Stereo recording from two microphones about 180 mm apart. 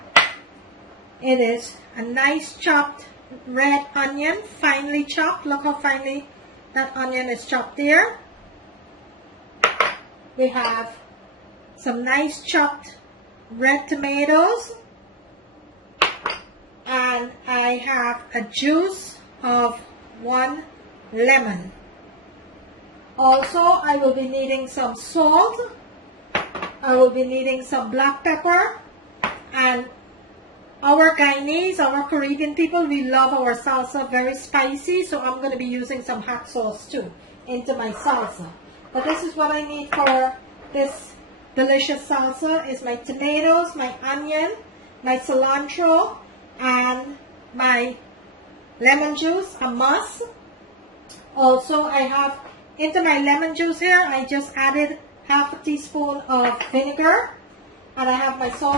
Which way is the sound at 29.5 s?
70° right (ahead or behind).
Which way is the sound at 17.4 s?
65° right (ahead or behind).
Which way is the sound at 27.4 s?
75° right (ahead or behind).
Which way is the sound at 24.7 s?
70° right (ahead or behind).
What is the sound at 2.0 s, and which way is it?
A woman's voice, 70° right (ahead or behind).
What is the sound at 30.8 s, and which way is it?
A woman's voice, 70° right (ahead or behind).